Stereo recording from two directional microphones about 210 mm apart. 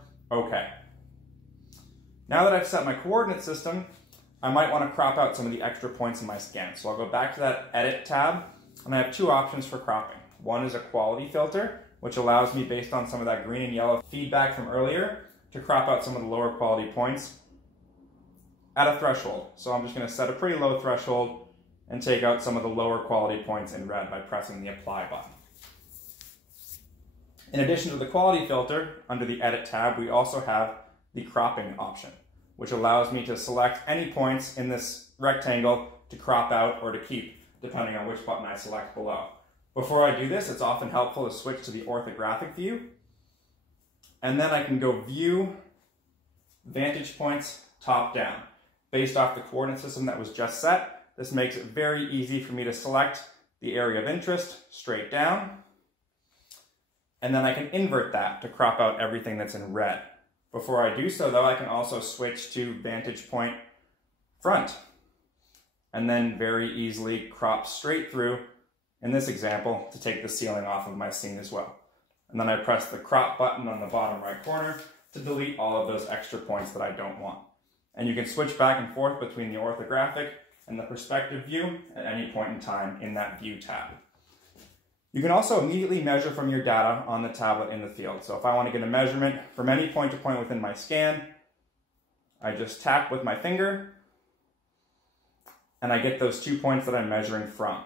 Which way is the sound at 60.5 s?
20° left (ahead or behind).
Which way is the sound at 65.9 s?
15° left (ahead or behind).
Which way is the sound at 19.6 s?
15° left (ahead or behind).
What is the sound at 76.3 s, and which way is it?
Speech, 20° left (ahead or behind).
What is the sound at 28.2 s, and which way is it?
Speech, 20° left (ahead or behind).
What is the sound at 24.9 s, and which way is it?
Speech, 25° left (ahead or behind).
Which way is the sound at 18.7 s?
15° left (ahead or behind).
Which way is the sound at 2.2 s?
15° left (ahead or behind).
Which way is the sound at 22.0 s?
15° left (ahead or behind).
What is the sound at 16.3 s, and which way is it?
Speech, 15° left (ahead or behind).